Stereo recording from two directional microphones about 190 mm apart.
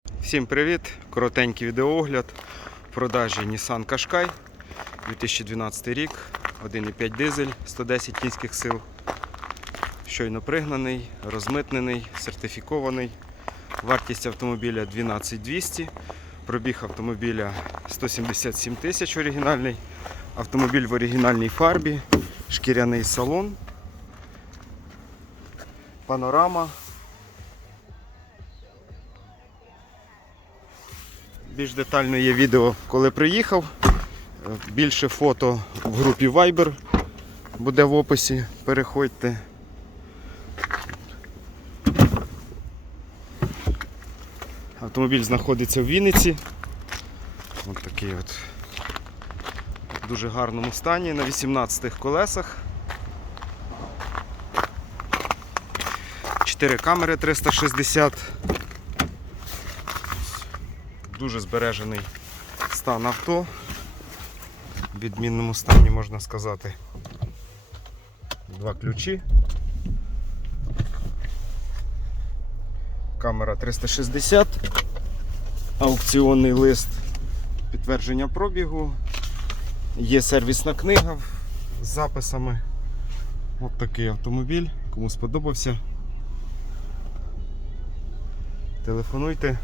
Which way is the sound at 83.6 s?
25° left (ahead or behind).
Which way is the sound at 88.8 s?
25° left (ahead or behind).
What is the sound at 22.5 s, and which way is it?
Speech, 20° right (ahead or behind).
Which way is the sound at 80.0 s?
30° left (ahead or behind).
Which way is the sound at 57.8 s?
20° right (ahead or behind).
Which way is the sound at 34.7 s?
30° right (ahead or behind).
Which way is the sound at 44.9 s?
30° right (ahead or behind).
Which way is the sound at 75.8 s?
30° left (ahead or behind).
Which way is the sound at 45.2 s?
45° right (ahead or behind).